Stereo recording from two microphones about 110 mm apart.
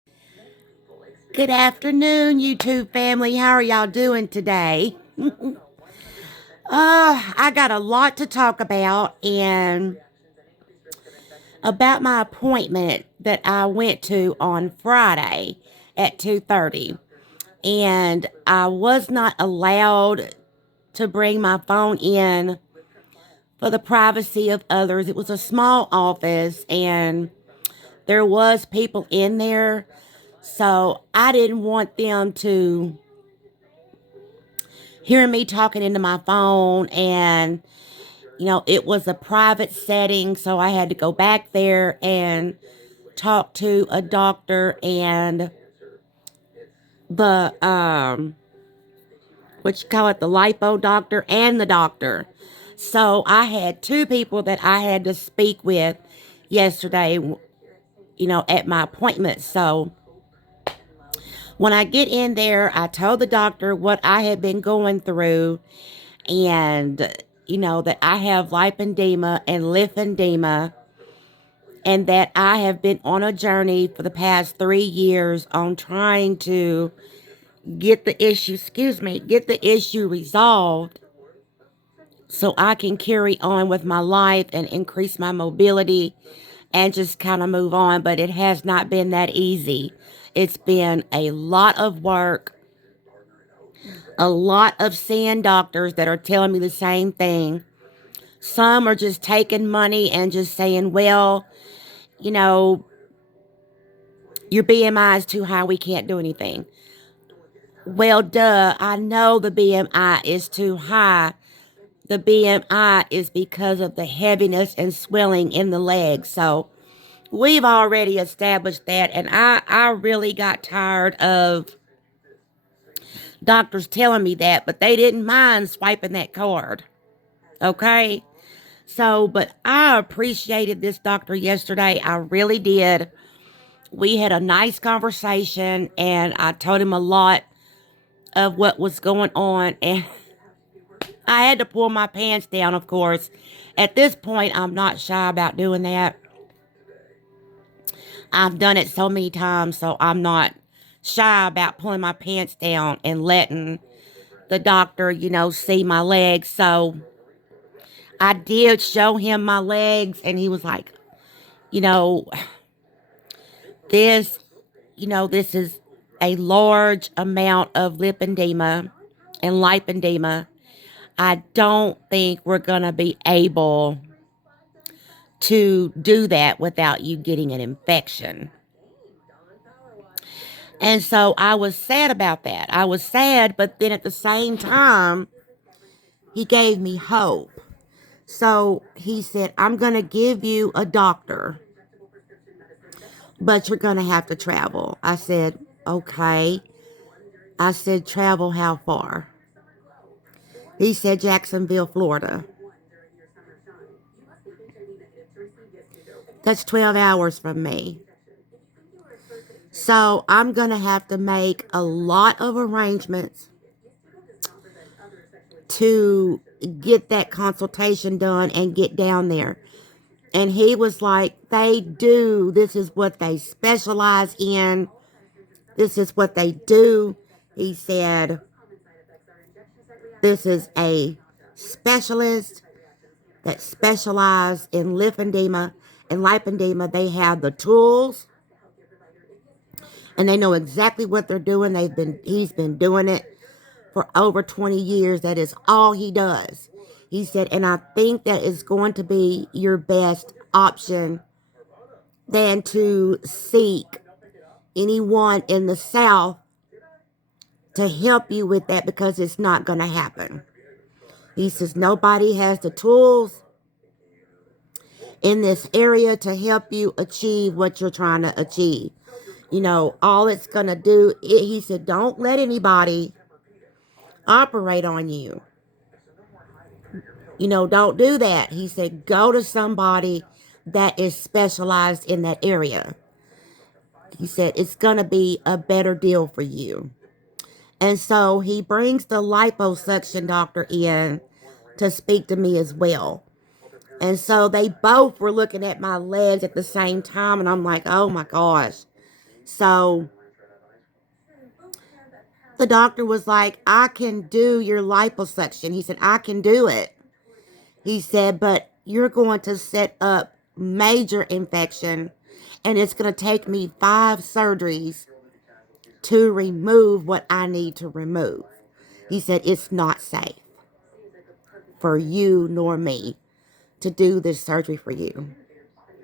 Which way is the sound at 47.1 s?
40° right (ahead or behind).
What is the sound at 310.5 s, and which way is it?
Speech, 55° right (ahead or behind).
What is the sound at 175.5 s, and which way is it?
A woman's voice, 45° right (ahead or behind).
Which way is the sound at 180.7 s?
45° right (ahead or behind).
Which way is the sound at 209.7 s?
40° right (ahead or behind).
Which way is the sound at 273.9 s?
50° right (ahead or behind).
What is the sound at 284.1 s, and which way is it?
Speech, 50° right (ahead or behind).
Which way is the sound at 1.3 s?
40° right (ahead or behind).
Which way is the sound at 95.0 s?
45° right (ahead or behind).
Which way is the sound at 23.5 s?
45° right (ahead or behind).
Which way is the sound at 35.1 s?
50° right (ahead or behind).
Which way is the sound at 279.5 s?
45° right (ahead or behind).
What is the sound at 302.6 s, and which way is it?
Speech, 40° right (ahead or behind).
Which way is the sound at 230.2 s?
35° right (ahead or behind).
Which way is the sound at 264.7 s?
40° right (ahead or behind).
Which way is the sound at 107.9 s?
40° right (ahead or behind).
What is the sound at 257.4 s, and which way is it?
Speech, 40° right (ahead or behind).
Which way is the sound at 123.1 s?
55° right (ahead or behind).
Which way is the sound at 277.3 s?
45° right (ahead or behind).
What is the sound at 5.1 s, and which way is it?
Speech, 50° right (ahead or behind).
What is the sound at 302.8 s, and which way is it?
A woman's voice, 40° right (ahead or behind).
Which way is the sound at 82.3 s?
50° right (ahead or behind).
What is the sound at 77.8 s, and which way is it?
Speech, 40° right (ahead or behind).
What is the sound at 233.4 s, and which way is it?
A woman's voice, 35° right (ahead or behind).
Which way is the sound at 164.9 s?
50° right (ahead or behind).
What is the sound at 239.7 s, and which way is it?
Speech, 40° right (ahead or behind).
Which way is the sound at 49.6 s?
35° right (ahead or behind).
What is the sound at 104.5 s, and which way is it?
Speech, 50° right (ahead or behind).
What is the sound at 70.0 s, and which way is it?
Speech, 45° right (ahead or behind).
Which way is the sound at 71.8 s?
50° right (ahead or behind).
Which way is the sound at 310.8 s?
40° right (ahead or behind).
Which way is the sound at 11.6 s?
40° right (ahead or behind).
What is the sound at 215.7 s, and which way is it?
A woman's voice, 40° right (ahead or behind).